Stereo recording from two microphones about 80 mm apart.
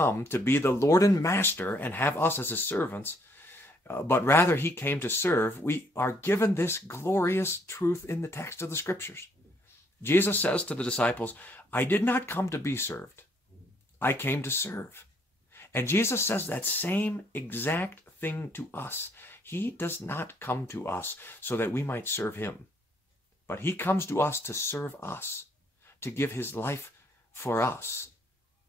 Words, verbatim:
come to be the Lord and Master and have us as his servants, uh, but rather he came to serve, we are given this glorious truth in the text of the Scriptures. Jesus says to the disciples, I did not come to be served. I came to serve. And Jesus says that same exact thing to us. He does not come to us so that we might serve him, but he comes to us to serve us, to give his life for us,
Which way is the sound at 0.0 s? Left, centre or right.
Left.